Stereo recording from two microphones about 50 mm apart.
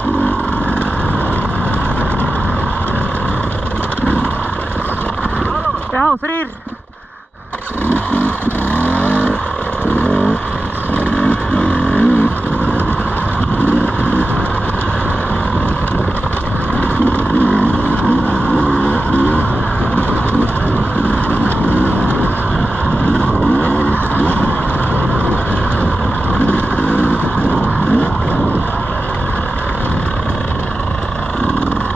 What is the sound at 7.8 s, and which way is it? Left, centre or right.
Vehicle, left.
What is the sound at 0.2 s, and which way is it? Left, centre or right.
Vehicle, left.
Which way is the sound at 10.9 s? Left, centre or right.
Left.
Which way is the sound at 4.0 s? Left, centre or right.
Left.